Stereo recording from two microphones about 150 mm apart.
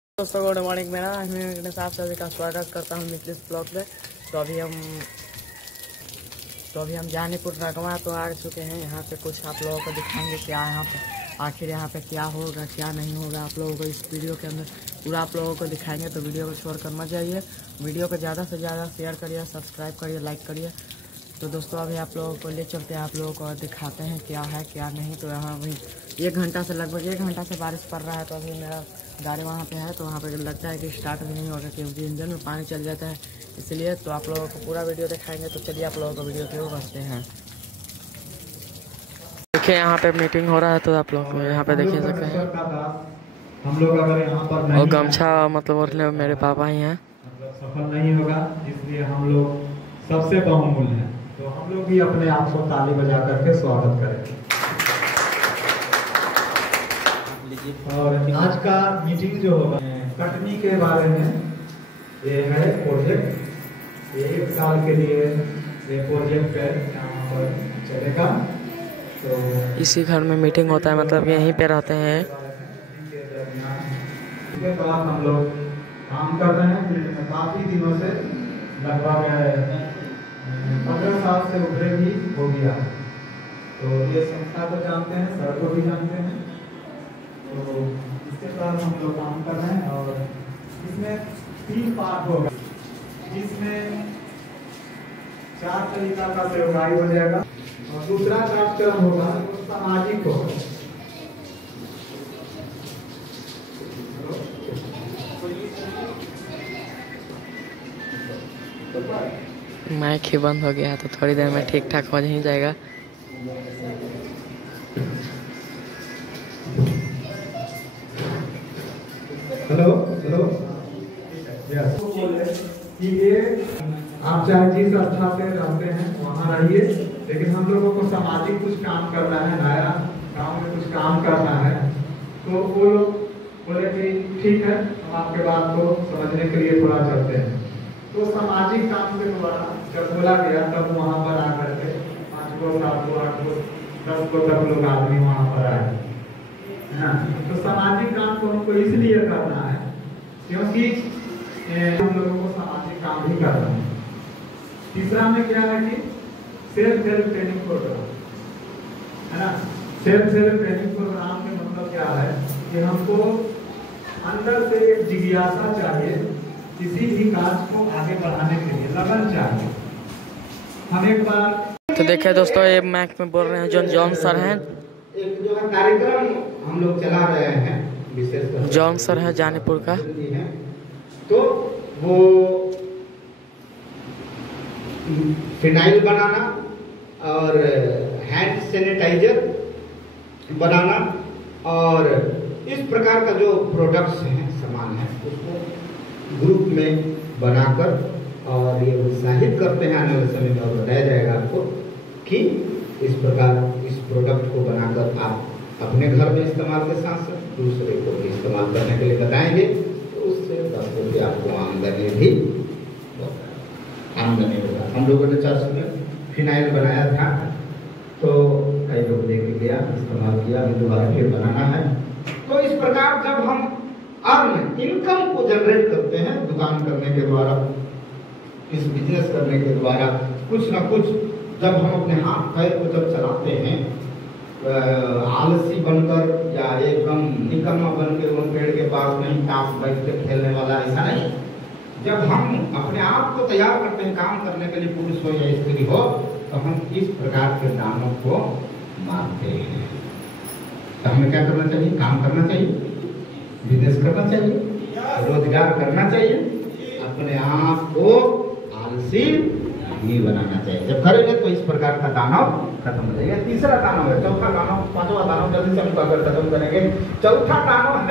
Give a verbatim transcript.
दोस्तों good morning, मेरा मैं आप सभी का स्वागत करता हूँ मिथिलेश ब्लॉग में। तो अभी हम तो अभी हम जानीपुर नगवा तो आ चुके हैं। यहाँ पे कुछ आप लोगों को दिखाएंगे क्या यहाँ पे आखिर यहाँ पे क्या होगा क्या नहीं होगा, आप लोगों को इस वीडियो के अंदर पूरा आप लोगों को दिखाएंगे। तो वीडियो को छोड़ कर मत जाइए, वीडियो को ज़्यादा से ज़्यादा शेयर करिए, सब्सक्राइब करिए, लाइक करिए। तो दोस्तों अभी आप लोगों को ले चलते हैं, आप लोगों को दिखाते हैं क्या है क्या नहीं। तो यहाँ अभी एक घंटा से लगभग एक घंटा से बारिश पड़ रहा है। तो अभी मेरा गाड़ी वहाँ पे है, तो वहाँ पे लगता है कि स्टार्ट भी नहीं होगा क्योंकि इंजन में पानी चल जाता है इसलिए। तो आप लोगों को पूरा वीडियो दिखाएंगे। तो चलिए आप लोगों को वीडियो के ऊपर बढ़ते हैं। देखिए यहाँ पे मीटिंग हो रहा है, तो आप लोग यहाँ पे देखिए सकते हैं। हम लोग अगर यहाँ पर और गमछा मतलब ओढ़ने मेरे पापा ही हैं, सफल नहीं होगा, इसलिए हम लोग सबसे बहुमूल्य हैं। तो हम लोग भी अपने आप को ताली बजा करके स्वागत करें। और आज का मीटिंग जो होगा कटनी के बारे में, ये है प्रोजेक्ट। एक साल के लिए ये प्रोजेक्ट है, यहाँ पर चलेगा। तो इसी घर में मीटिंग होता है, मतलब यहीं पे रहते हैं। इसके बाद हम लोग काम कर रहे हैं फील्ड में काफी दिनों से, लगभग पंद्रह साल से ऊपर भी हो गया। तो ये संस्था को जानते हैं, सर को भी जानते हैं। तो इसके साथ हम लोग काम कर रहे हैं और इसमें तीन पार्ट होगा, जिसमें चार तरीका का सेवकाई हो जाएगा और दूसरा कार्यक्रम होगा वो सामाजिक होगा। माइक ही बंद हो गया, तो थोड़ी देर में ठीक ठाक हो ही जाएगा। हेलो हेलो कि ये आप चाहे जिस संस्था से रहते हैं वहाँ रहिए, लेकिन हम लोगों को सामाजिक कुछ काम करना है, नया गाँव में कुछ काम करना है। तो वो लोग बोले कि ठीक है, हम आपके बात को समझने के लिए थोड़ा चलते हैं। तो सामाजिक काम से द्वारा जब बोला गया तब वहाँ पर आकर के पाँच गो सात गो आठ गो दस गो तक लोग आदमी वहाँ पर आए है। तो सामाजिक काम को हमको इसलिए करना है क्योंकि हम लोगों को सामाजिक काम भी करना है। तीसरा में क्या है कि सेल्फ हेल्प ट्रेनिंग प्रोग्राम है ना। सेल्फ हेल्प ट्रेनिंग प्रोग्राम में मतलब क्या है कि हमको अंदर से एक जिज्ञासा चाहिए, किसी भी कार्य को आगे बढ़ाने के लिए लगन चाहिए। हम एक बार तो देखिए दोस्तों, ये मैक में बोल रहे हैं जॉन जॉन सर हैं। एक जो कार्यक्रम हम लोग चला रहे हैं विशेष जॉन सर है जानीपुर का। तो वो फिनाइल बनाना और हैंड सैनिटाइजर बनाना और इस प्रकार का जो प्रोडक्ट्स हैं, सामान है, उसको ग्रुप में बनाकर और ये उत्साहित करते हैं। आने वाले समय में और बताया जाएगा आपको कि इस प्रकार इस प्रोडक्ट को बनाकर आप अपने घर में इस्तेमाल के साथ साथ दूसरे को भी इस्तेमाल करने के लिए बताएंगे। तो उससे दस रुपये आपको आमदनी भी आमदनी होगा। हम लोगों ने चर्च में फिनाइल बनाया था, तो कई लोग लेके गया, इस्तेमाल किया, अभी दोबारा फिर बनाना है। तो इस प्रकार जब हम अर्न इनकम को जनरेट करते हैं दुकान करने के द्वारा, इस बिजनेस करने के द्वारा, कुछ ना कुछ जब हम अपने हाथ पैर को जब चलाते हैं, आलसी बनकर या एकदम निकम्मा बन के उन पेड़ के पास नहीं ताश बैठ के खेलने वाला, ऐसा नहीं। जब हम अपने आप को तैयार करते हैं काम करने के लिए, पुरुष हो या स्त्री हो, तो हम इस प्रकार के दानों को मानते हैं। तो हमें क्या करना चाहिए? काम करना चाहिए, बिजनेस करना चाहिए, रोजगार करना चाहिए, अपने आप को आलसी नहीं बनाना चाहिए। जब करेंगे तो इस प्रकार का दानव खत्म हो जाएगा। तीसरा दानव है, चौथा दानव, पांचवा दानव जल्दी से हम खत्म करेंगे। चौथा दानव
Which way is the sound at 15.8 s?
20° left (ahead or behind).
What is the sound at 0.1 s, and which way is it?
Speech, 15° left (ahead or behind).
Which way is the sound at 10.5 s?
20° left (ahead or behind).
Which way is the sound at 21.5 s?
5° left (ahead or behind).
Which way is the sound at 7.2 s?
15° left (ahead or behind).